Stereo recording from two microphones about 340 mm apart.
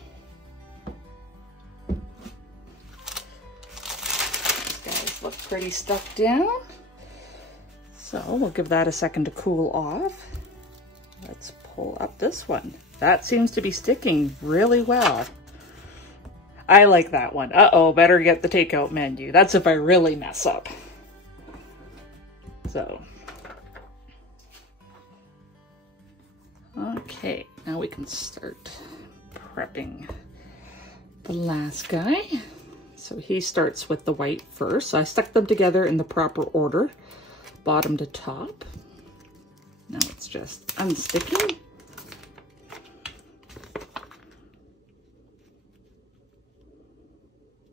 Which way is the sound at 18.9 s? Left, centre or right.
Centre.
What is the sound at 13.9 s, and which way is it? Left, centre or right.
Speech, centre.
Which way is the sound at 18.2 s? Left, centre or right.
Left.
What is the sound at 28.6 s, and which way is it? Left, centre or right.
Music, centre.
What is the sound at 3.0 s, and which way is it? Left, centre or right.
Music, centre.